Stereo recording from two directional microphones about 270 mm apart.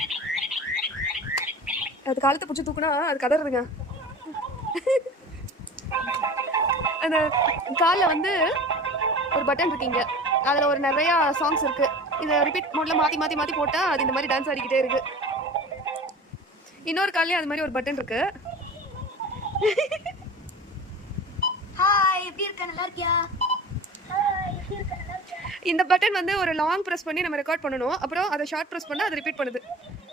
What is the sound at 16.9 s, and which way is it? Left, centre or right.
A woman's voice, centre.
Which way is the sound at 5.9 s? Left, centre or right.
Centre.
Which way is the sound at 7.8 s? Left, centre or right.
Centre.